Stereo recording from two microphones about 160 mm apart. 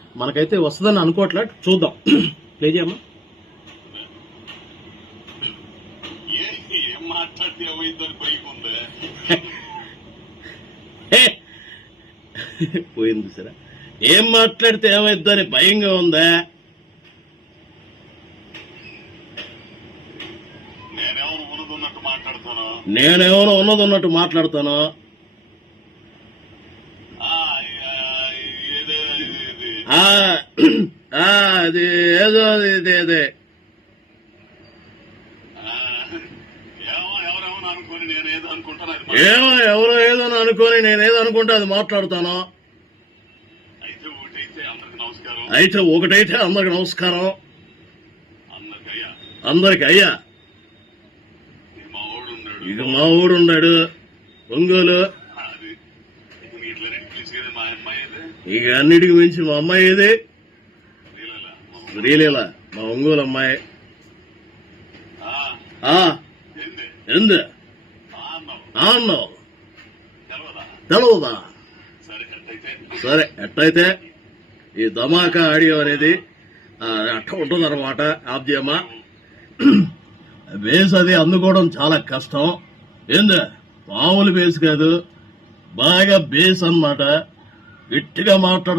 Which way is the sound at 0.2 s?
15° left (ahead or behind).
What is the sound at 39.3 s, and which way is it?
A man's voice, 15° left (ahead or behind).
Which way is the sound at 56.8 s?
35° right (ahead or behind).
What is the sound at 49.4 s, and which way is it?
Speech, 15° left (ahead or behind).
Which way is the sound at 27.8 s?
35° right (ahead or behind).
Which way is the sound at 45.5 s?
15° left (ahead or behind).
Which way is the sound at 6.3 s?
35° right (ahead or behind).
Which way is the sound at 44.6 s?
35° right (ahead or behind).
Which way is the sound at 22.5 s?
35° right (ahead or behind).